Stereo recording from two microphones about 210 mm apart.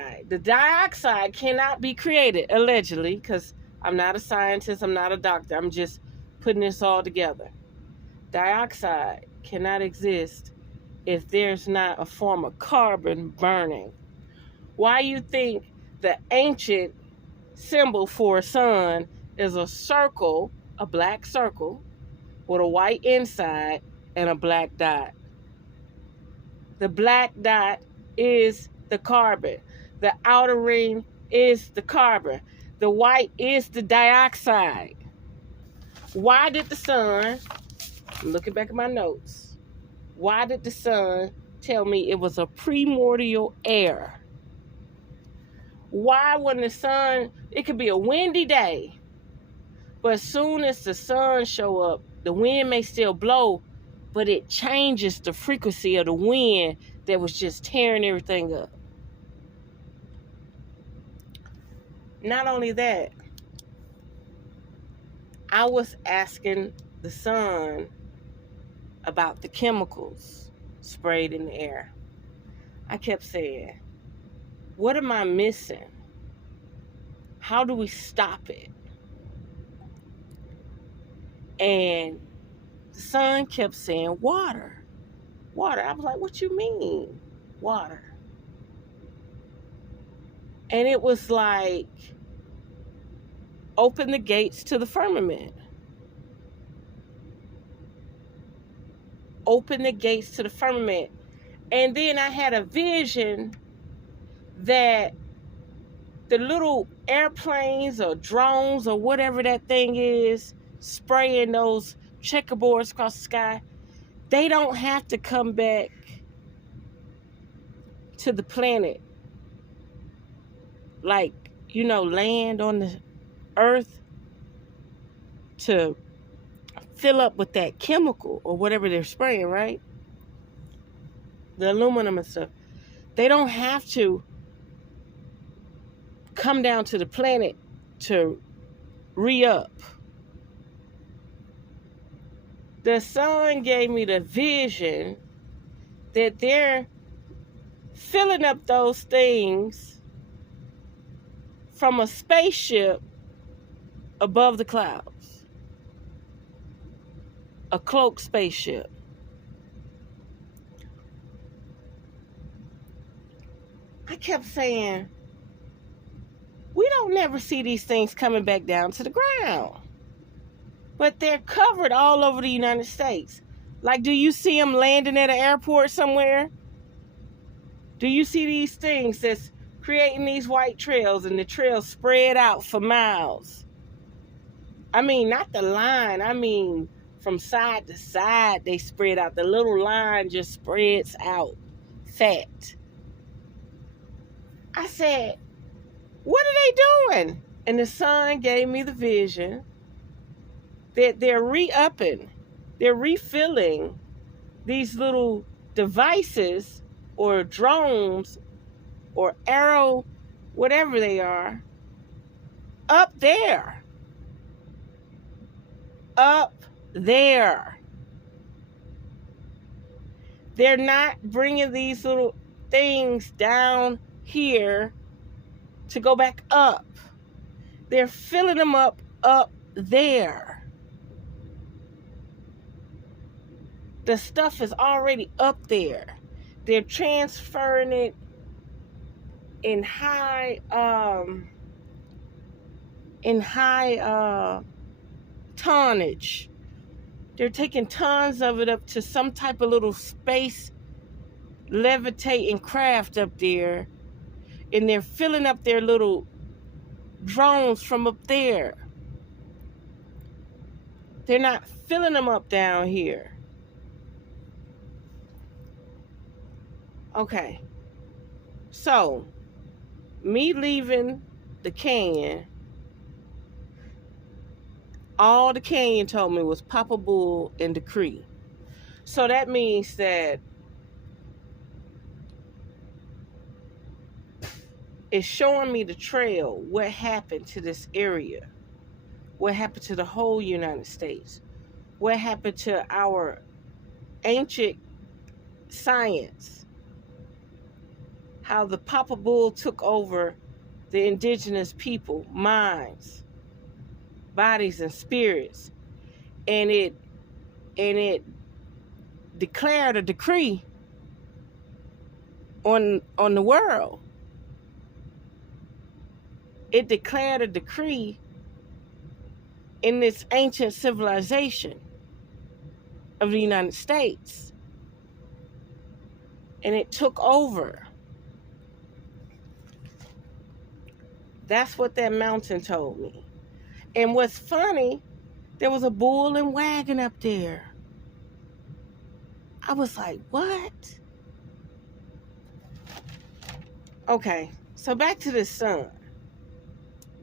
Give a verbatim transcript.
The dioxide cannot be created, allegedly, because I'm not a scientist, I'm not a doctor, I'm just putting this all together. Dioxide cannot exist if there's not a form of carbon burning. Why you think the ancient symbol for a sun is a circle, a black circle, with a white inside and a black dot? The black dot is the carbon. The outer ring is the carbon. The white is the dioxide. Why did the sun, I'm looking back at my notes, why did the sun tell me it was a primordial air? Why when the sun, it could be a windy day, but as soon as the sun show up, the wind may still blow, but it changes the frequency of the wind that was just tearing everything up. Not only that, I was asking the sun about the chemicals sprayed in the air. I kept saying, what am I missing? How do we stop it? And the sun kept saying water, water. I was like, what you mean, water? And it was like, open the gates to the firmament. Open the gates to the firmament. And then I had a vision that the little airplanes or drones or whatever that thing is, spraying those checkerboards across the sky, they don't have to come back to the planet. Like, you know, land on the earth to fill up with that chemical or whatever they're spraying, right? The aluminum and stuff. They don't have to come down to the planet to re-up. The sun gave me the vision that they're filling up those things from a spaceship above the clouds. A cloaked spaceship. I kept saying, we don't never see these things coming back down to the ground. But they're covered all over the United States. Like, do you see them landing at an airport somewhere? Do you see these things that's creating these white trails and the trails spread out for miles? I mean, not the line. I mean, from side to side, they spread out. The little line just spreads out fat. I said, what are they doing? And the son gave me the vision that they're re-upping. They're refilling these little devices or drones or arrow, whatever they are, up there. Up there. They're not bringing these little things down here to go back up. They're filling them up up there. The stuff is already up there. They're transferring it in high, um, in high uh, tonnage. They're taking tons of it up to some type of little space levitating craft up there. And they're filling up their little drones from up there. They're not filling them up down here. Okay. So, me leaving the canyon, all the canyon told me was Papa Bull and Decree. So that means that it's showing me the trail, what happened to this area, what happened to the whole United States, what happened to our ancient science, how the Papa Bull took over the indigenous people, minds, bodies, and spirits, and it and it declared a decree on on the world. It declared a decree in this ancient civilization of the United States. And it took over. That's what that mountain told me. And what's funny, there was a bull and wagon up there. I was like, what? Okay, so back to the sun.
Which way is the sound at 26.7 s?
30° right (ahead or behind).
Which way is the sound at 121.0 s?
30° right (ahead or behind).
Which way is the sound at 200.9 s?
30° right (ahead or behind).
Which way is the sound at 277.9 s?
35° right (ahead or behind).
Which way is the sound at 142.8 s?
30° right (ahead or behind).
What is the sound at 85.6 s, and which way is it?
Speech, 30° right (ahead or behind).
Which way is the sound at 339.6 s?
35° right (ahead or behind).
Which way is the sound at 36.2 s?
30° right (ahead or behind).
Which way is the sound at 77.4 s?
30° right (ahead or behind).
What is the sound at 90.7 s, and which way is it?
Speech, 30° right (ahead or behind).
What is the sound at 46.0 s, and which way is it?
Speech, 30° right (ahead or behind).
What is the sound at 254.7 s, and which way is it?
Speech, 35° right (ahead or behind).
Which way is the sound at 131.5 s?
30° right (ahead or behind).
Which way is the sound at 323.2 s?
35° right (ahead or behind).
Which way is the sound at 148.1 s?
30° right (ahead or behind).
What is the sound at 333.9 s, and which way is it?
A man's voice, 35° right (ahead or behind).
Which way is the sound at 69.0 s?
30° right (ahead or behind).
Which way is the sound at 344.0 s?
35° right (ahead or behind).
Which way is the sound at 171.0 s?
30° right (ahead or behind).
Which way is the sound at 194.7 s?
35° right (ahead or behind).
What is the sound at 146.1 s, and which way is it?
A man's voice, 30° right (ahead or behind).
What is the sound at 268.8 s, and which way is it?
Speech, 35° right (ahead or behind).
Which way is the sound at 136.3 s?
30° right (ahead or behind).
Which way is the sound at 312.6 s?
30° right (ahead or behind).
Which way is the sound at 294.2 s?
35° right (ahead or behind).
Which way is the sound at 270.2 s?
35° right (ahead or behind).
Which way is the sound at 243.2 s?
35° right (ahead or behind).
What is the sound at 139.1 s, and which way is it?
A man's voice, 35° right (ahead or behind).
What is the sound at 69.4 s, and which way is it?
Speech, 35° right (ahead or behind).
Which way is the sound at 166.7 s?
30° right (ahead or behind).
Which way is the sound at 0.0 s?
30° right (ahead or behind).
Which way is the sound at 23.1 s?
30° right (ahead or behind).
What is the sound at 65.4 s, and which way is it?
Speech, 30° right (ahead or behind).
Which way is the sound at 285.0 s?
35° right (ahead or behind).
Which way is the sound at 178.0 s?
30° right (ahead or behind).